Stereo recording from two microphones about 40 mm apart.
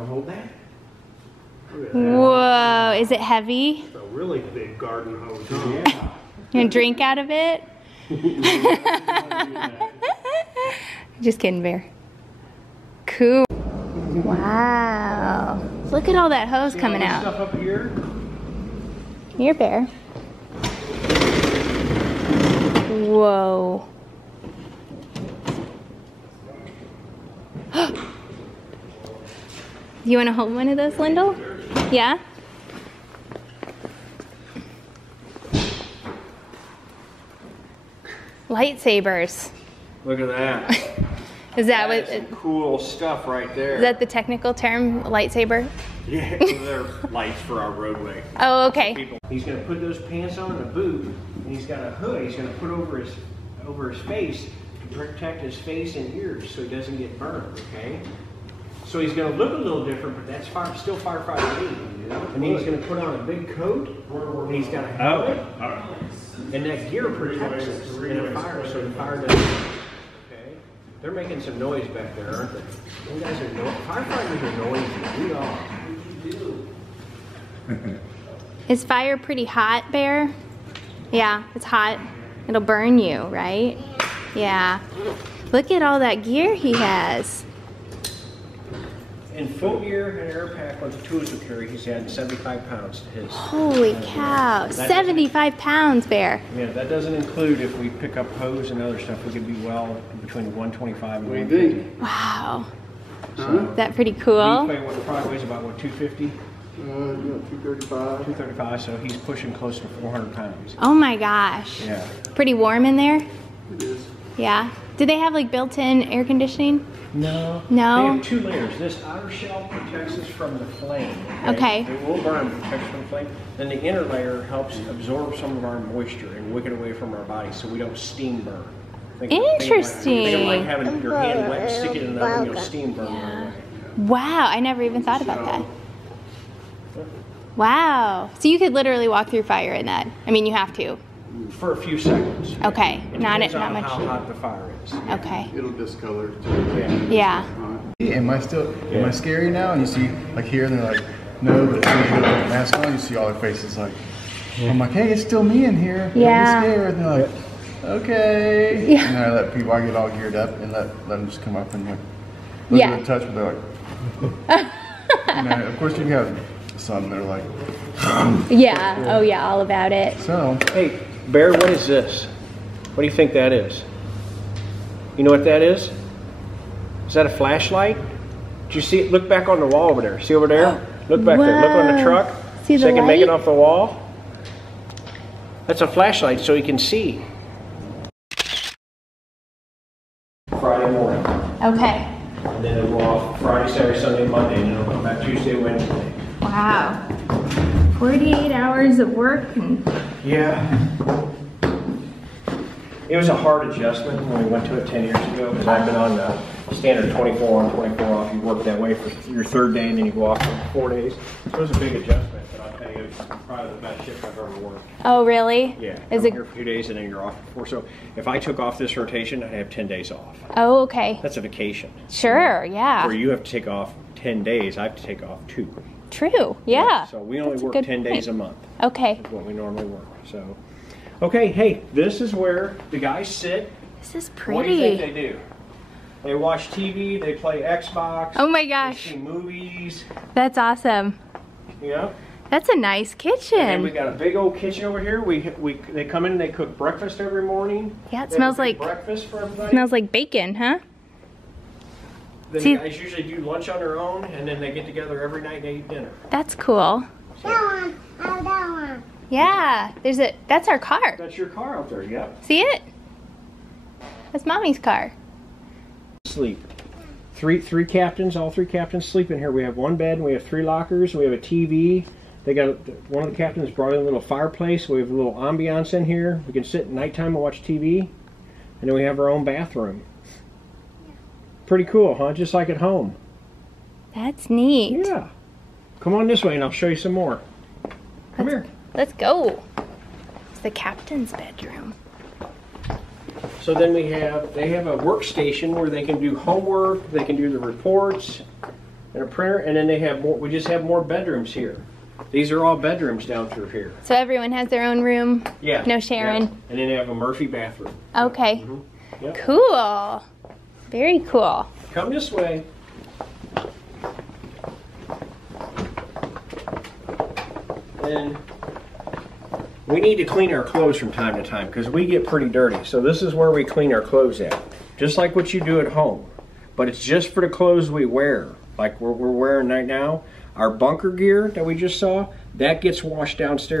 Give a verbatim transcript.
Hold that. Look at that. Whoa, is it heavy? It's a really big garden hose. Huh? Yeah. You gonna drink out of it? Just kidding, Bear. Cool. Wow. Look at all that hose coming out. Stuff up here? Here, Bear. Whoa. You want to hold one of those, Lyndall? Yeah? Lightsabers. Look at that. Is that, that what? Is some cool stuff right there. Is that the technical term, lightsaber? Yeah, they're lights for our roadway. Oh, okay. He's going to put those pants on in a boot, and he's got a hood he's going to put over his over his face to protect his face and ears so he doesn't get burned. Okay. So he's going to look a little different, but that's fire, still firefighter duty. And then he's going to put on a big coat, and he's got a helmet, oh, right. And that gear protects us in a fire, so the fire doesn't. Okay, they're making some noise back there, aren't they? You guys are no firefighters are noisy. We are. Is fire pretty hot, Bear? Yeah, it's hot. It'll burn you, right? Yeah. Look at all that gear he has. In full gear and air pack with the tools we carry, he's adding seventy-five pounds to his. Holy cow, seventy-five pounds, Bear. Yeah, that doesn't include if we pick up hose and other stuff. We could be well between one twenty-five and one fifty. Wow. So, is that pretty cool? He probably weighs about, what, two fifty? Uh, yeah, two thirty-five. two thirty-five, so he's pushing close to four hundred pounds. Oh my gosh. Yeah. Pretty warm in there? It is. Yeah. Do they have like built-in air conditioning? No. No? They have two layers. This outer shell protects us from the flame. Okay. okay. It will burn, protects from the flame. Then the inner layer helps absorb some of our moisture and wick it away from our body so we don't steam burn. Think Interesting. They don't like having your hand wet and stick it in the oven, you'll steam burn yeah. right away. Wow, I never even thought about so, that. Wow. So you could literally walk through fire in that. I mean, you have to. For a few seconds. Okay. It not it, not much. How hot the fire is. Okay. It'll discolor too. Yeah. yeah. Am I still? Yeah. Am I scary now? And you see, like here, and they're like, no, but as soon as you put the mask on, you see all their faces like. Yeah. I'm like, hey, it's still me in here. Yeah. I'm scared. And they're like, okay. Yeah. And I let people, I get all geared up and let let them just come up and like, look yeah. at the touch, but they're like. You know, of course, you have some that are like. yeah. yeah. Oh yeah, all about it. So. Hey. Bear, what is this? What do you think that is? You know what that is? Is that a flashlight? Did you see it? Look back on the wall over there. See over there? Look back Whoa. there. Look on the truck. See the so I can light? make it off the wall. That's a flashlight so you can see. Friday morning. Okay. And then it'll go off Friday, Saturday, Sunday, Monday, and then it'll come back Tuesday, Wednesday. Wow. forty-eight hours of work and... Yeah. It was a hard adjustment when we went to it ten years ago, because I've been on the standard twenty-four on, twenty-four off. You work that way for your third day, and then you go off for four days. So it was a big adjustment, but I'll tell you, it was probably the best shift I've ever worked. Oh, really? Yeah. Is it here for two days, and then you're off for four. So if I took off this rotation, I'd have ten days off. Oh, okay. That's a vacation. Sure, yeah. Where you have to take off ten days, I have to take off two. True, yeah. yeah. So we only That's work ten point. days a month. Okay. That's what we normally work, so. Okay, hey, this is where the guys sit. This is pretty. What do you think they do? They watch T V, they play Xbox. Oh my gosh. They see movies. That's awesome. You know? That's a nice kitchen. And we got a big old kitchen over here. We we they come in and they cook breakfast every morning. Yeah, it they smells like breakfast for everybody. Smells like bacon, huh? Then see, the guys usually do lunch on their own, and then they get together every night and they eat dinner. That's cool. So, that one. Oh, that one. Yeah, there's a, that's our car. That's your car out there, yeah. See it? That's Mommy's car. Sleep. Three three captains, all three captains sleep in here. We have one bed, and we have three lockers, we have a T V. They got, one of the captains brought in a little fireplace. We have a little ambiance in here. We can sit at nighttime and watch T V. And then we have our own bathroom. Pretty cool, huh? Just like at home. That's neat. Yeah. Come on this way and I'll show you some more. Come Let's here. Let's go. It's the captain's bedroom. So then we have, they have a workstation where they can do homework, they can do the reports, and a printer, and then they have more, we just have more bedrooms here. These are all bedrooms down through here. So everyone has their own room? Yeah. No sharing? Yeah. And then they have a Murphy bathroom. Okay. Mm-hmm. Yep. Cool. Very cool. Come this way. And we need to clean our clothes from time to time because we get pretty dirty. So this is where we clean our clothes at. Just like what you do at home. But it's just for the clothes we wear. Like what we're wearing right now. Our bunker gear that we just saw, that gets washed downstairs.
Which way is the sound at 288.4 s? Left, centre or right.
Centre.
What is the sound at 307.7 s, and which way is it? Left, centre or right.
Speech, centre.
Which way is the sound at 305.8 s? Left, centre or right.
Centre.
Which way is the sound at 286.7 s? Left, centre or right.
Left.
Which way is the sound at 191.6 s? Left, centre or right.
Centre.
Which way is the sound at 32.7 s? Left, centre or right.
Centre.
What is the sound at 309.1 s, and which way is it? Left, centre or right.
Speech, left.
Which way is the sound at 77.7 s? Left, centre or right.
Centre.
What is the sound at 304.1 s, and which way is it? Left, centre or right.
Speech, centre.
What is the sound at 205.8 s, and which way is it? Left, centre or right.
A man's voice, centre.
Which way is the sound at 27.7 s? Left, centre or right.
Centre.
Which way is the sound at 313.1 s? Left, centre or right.
Centre.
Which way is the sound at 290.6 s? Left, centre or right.
Centre.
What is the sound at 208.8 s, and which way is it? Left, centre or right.
Speech, centre.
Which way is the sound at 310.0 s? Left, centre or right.
Left.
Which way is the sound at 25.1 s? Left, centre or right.
Centre.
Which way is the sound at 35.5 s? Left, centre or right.
Centre.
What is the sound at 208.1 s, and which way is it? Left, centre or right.
Speech, centre.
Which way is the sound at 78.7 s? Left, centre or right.
Centre.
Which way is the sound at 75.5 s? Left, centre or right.
Centre.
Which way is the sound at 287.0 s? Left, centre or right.
Centre.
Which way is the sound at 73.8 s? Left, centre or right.
Centre.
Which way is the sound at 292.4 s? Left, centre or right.
Centre.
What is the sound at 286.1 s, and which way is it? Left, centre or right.
Speech, centre.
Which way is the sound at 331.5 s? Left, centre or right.
Centre.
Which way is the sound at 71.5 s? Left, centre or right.
Centre.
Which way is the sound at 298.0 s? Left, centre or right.
Centre.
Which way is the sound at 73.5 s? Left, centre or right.
Centre.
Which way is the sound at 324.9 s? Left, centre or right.
Centre.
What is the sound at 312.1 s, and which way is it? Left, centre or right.
Speech, centre.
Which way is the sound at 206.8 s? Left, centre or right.
Centre.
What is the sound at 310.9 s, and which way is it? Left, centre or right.
A woman's voice, left.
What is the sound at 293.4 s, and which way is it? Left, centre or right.
Speech, centre.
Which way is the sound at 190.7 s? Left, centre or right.
Centre.